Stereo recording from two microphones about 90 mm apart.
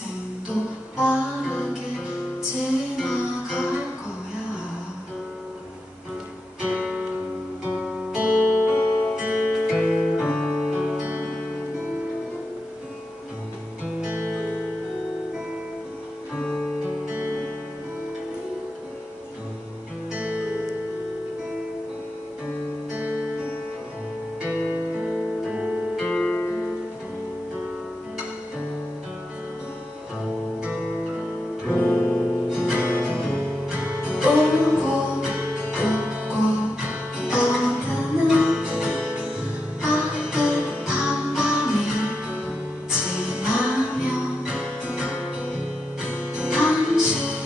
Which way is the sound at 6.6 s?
15° right (ahead or behind).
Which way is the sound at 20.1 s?
15° right (ahead or behind).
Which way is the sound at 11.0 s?
20° right (ahead or behind).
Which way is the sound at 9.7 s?
5° right (ahead or behind).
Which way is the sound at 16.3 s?
5° left (ahead or behind).